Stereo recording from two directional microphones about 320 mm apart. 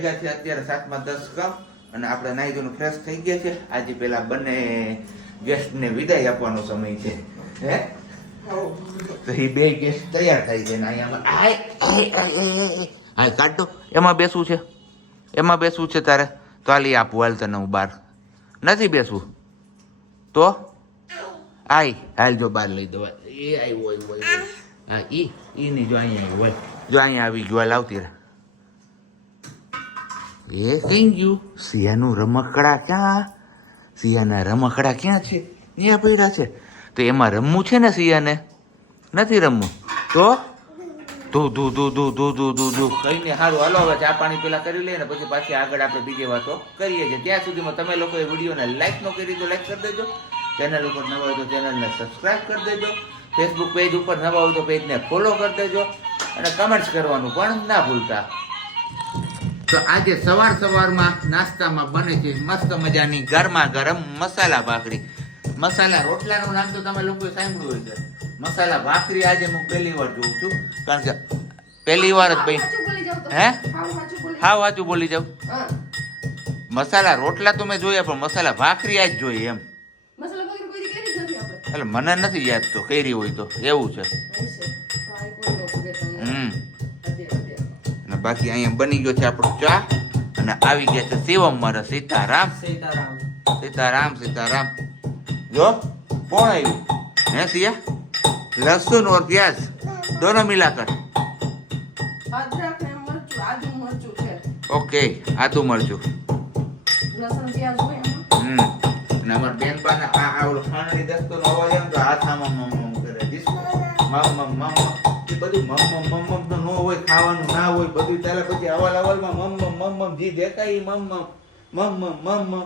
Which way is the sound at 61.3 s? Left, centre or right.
Right.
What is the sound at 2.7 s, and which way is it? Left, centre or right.
Speech, centre.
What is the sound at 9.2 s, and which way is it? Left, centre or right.
A man's voice, centre.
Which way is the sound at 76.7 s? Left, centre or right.
Centre.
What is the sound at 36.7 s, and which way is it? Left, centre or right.
Speech, centre.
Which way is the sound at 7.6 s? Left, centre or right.
Centre.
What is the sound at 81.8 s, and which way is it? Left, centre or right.
Speech, centre.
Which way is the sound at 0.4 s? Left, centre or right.
Centre.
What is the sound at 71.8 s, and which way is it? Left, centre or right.
Speech, centre.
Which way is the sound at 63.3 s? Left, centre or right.
Centre.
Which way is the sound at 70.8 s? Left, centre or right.
Centre.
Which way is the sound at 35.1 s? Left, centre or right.
Centre.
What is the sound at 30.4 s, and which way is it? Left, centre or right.
Speech, centre.